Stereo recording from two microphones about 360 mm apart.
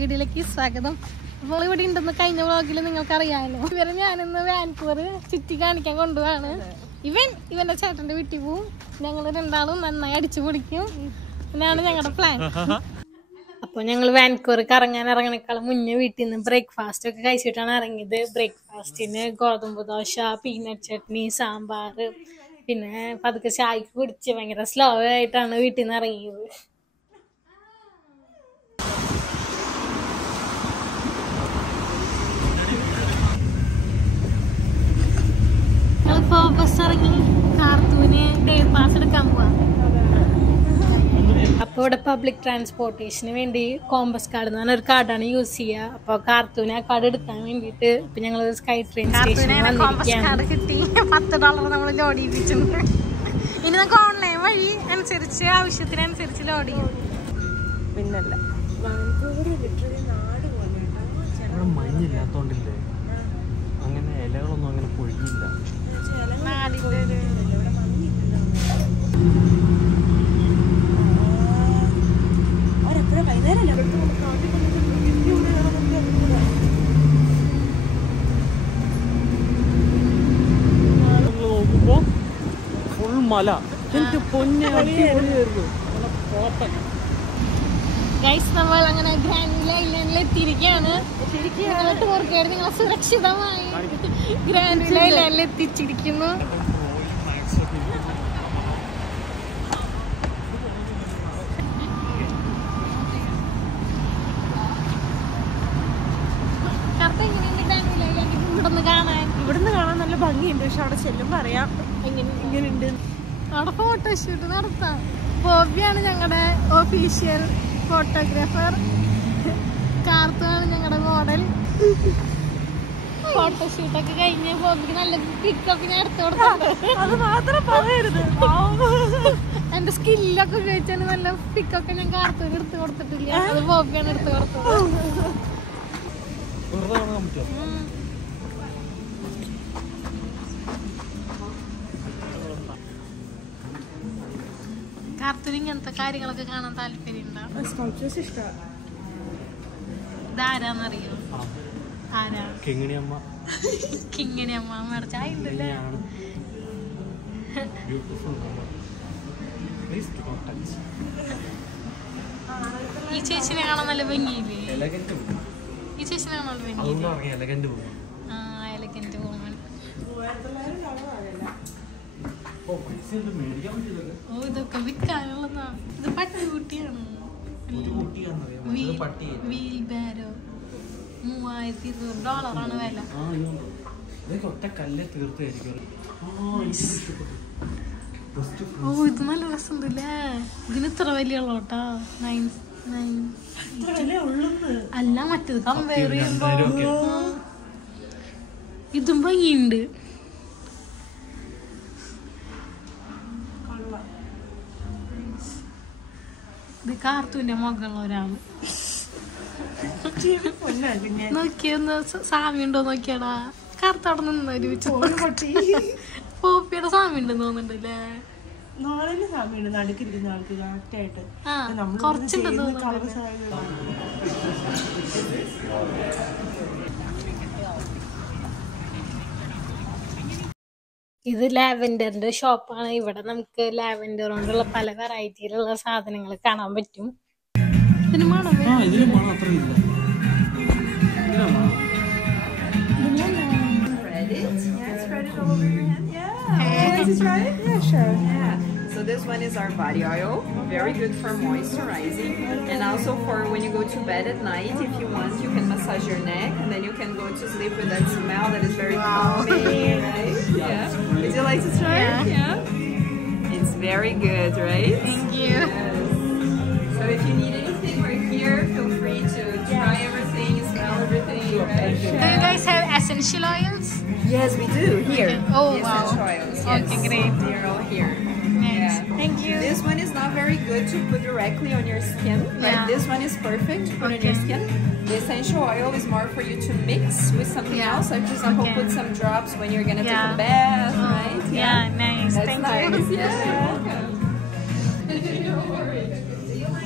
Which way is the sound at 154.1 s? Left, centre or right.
Centre.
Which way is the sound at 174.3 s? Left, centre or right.
Centre.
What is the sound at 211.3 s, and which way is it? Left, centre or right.
A woman's voice, centre.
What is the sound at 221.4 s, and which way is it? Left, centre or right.
A woman's voice, centre.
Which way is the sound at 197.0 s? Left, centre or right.
Centre.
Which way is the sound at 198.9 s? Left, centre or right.
Centre.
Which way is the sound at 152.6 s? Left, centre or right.
Left.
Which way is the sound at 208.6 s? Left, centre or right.
Centre.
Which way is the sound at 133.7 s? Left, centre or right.
Centre.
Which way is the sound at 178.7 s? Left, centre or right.
Centre.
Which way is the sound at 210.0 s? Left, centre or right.
Centre.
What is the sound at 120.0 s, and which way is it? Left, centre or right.
Speech, centre.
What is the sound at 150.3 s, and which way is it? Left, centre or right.
A woman's voice, centre.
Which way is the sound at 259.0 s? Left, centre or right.
Centre.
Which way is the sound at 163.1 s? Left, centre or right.
Centre.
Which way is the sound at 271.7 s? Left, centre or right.
Centre.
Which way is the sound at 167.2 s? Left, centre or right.
Left.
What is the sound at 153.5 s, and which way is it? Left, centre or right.
Laughter, centre.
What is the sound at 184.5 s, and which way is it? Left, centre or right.
A man's voice, left.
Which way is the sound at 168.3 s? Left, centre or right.
Centre.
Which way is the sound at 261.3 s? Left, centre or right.
Centre.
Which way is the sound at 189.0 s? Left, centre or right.
Centre.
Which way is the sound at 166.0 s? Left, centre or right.
Centre.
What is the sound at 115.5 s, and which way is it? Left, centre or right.
Speech, centre.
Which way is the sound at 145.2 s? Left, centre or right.
Centre.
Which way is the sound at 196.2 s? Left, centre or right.
Left.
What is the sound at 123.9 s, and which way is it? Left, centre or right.
Speech, centre.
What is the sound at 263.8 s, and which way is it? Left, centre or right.
Speech, centre.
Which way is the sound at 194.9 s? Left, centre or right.
Centre.